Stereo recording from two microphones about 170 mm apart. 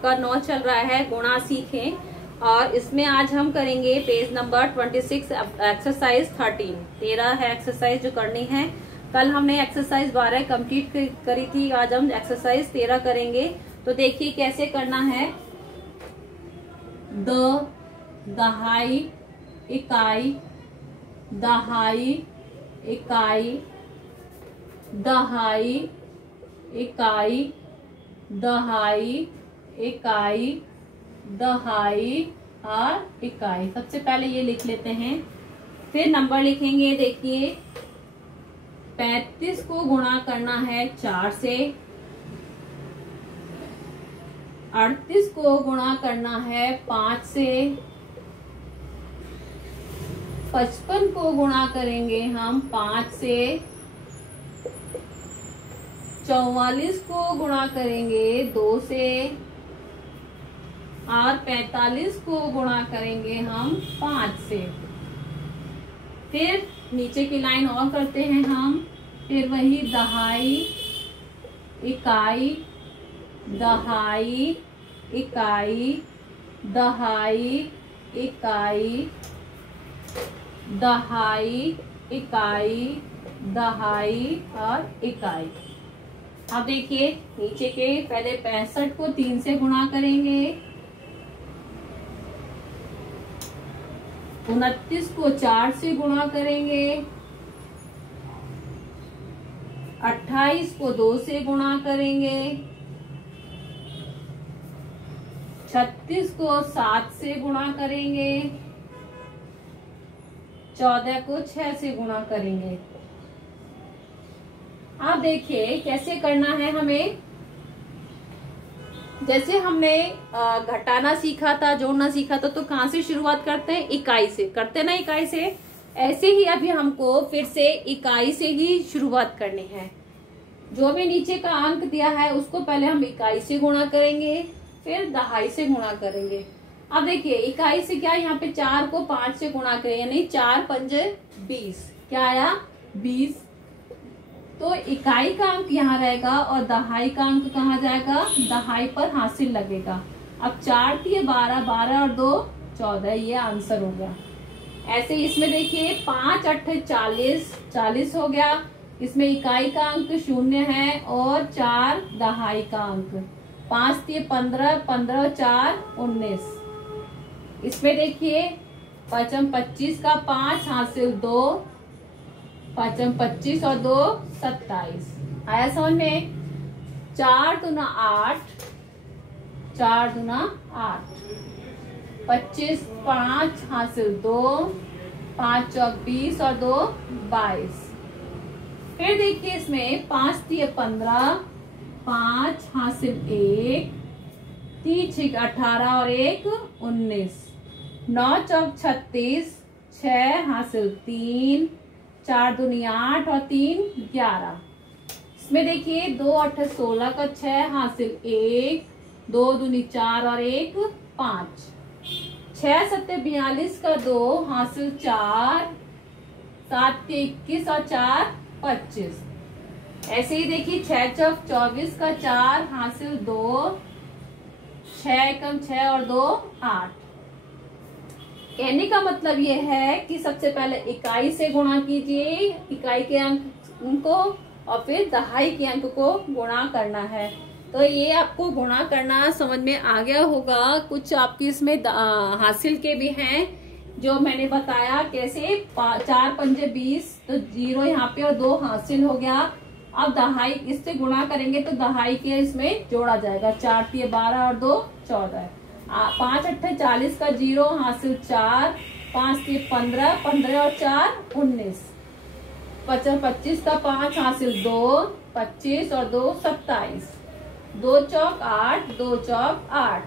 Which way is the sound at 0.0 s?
Centre (ahead or behind).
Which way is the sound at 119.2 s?
20° left (ahead or behind).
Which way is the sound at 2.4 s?
5° right (ahead or behind).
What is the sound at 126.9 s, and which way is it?
A woman's voice, 35° right (ahead or behind).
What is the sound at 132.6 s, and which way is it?
A woman's voice, 25° left (ahead or behind).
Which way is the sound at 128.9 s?
Centre (ahead or behind).